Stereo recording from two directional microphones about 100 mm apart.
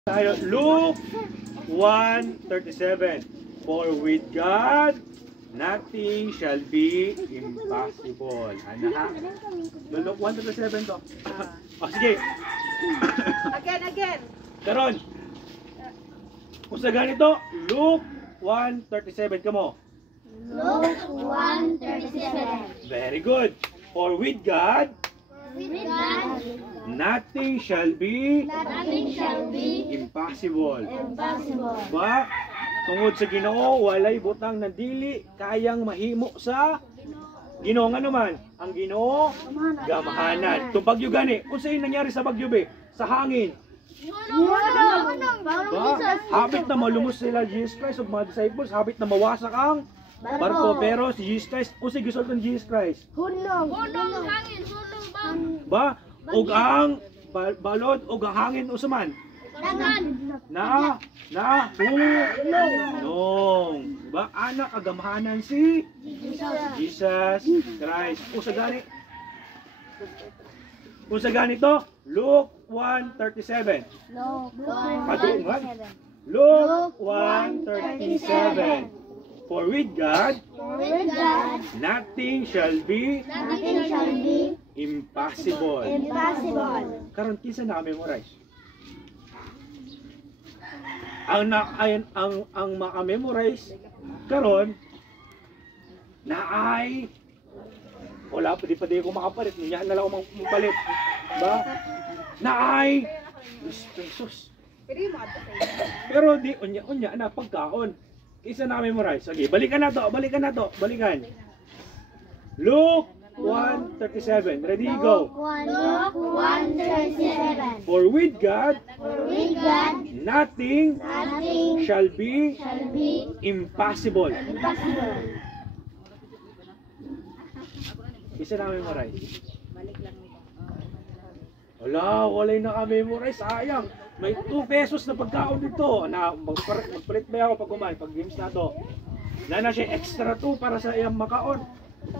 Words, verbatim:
Tayo, Luke one thirty-seven. For with God, nothing shall be impossible. Ano ha? Luke one thirty-seven to. O, sige. Again, again. Karon. Kung sa ganito, Luke one thirty-seven. Kamo. Luke one thirty-seven. Very good. For with God, with God, nothing shall be, nothing shall be impossible. Impossible. Ba? Tungod sa Ginoo, walay butang na dili kayang mahimo sa Ginoo. Nga naman, ang Ginoo gamahanan. Itong bagyo gani, kung sa'yo nangyari sa bagyo be, sa hangin. Ba? Habit na malumos sila Jesus Christ o mga disciples, habit na mawasak ang barko. Pero si Jesus Christ, kung sa'yo gisod ng Jesus Christ, hunong, hunong, hangin, hunong ba? Ba? Og ang balod og hangin usaman na na hunong ba anak agamahanan si Jesus Christ. Usa gani Usa ganito Luke one thirty-seven. Luke one thirty-seven. For with God, For with God, nothing shall be, nothing shall be impossible. Impossible. Karon kinsa na memorize? Ang na ayon ang ang maka-memorize karon na ay wala pa di pa di ko makapalit, niya na lang ako mapalit. Ba? Na ay pesos. Pero di unya unya na pagkaon. Isa na memorize. Sige, balikan na to, balikan na to, balikan. Luke one thirty-seven. Ready, go. Luke one thirty-seven. For with God, for with God, nothing, nothing shall be, shall be impossible. Impossible. Isa na memorize. Wala, walay na ka-memorize. Sayang. May two pesos na pagkaon dito. Na magpalit ba ako pag kumain, pag games na to. Na na siya extra two para sa iyang makaon.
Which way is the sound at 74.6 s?
10° left (ahead or behind).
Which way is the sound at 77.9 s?
10° left (ahead or behind).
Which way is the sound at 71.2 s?
25° left (ahead or behind).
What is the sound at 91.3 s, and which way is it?
Speech, 15° left (ahead or behind).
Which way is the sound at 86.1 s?
Centre (ahead or behind).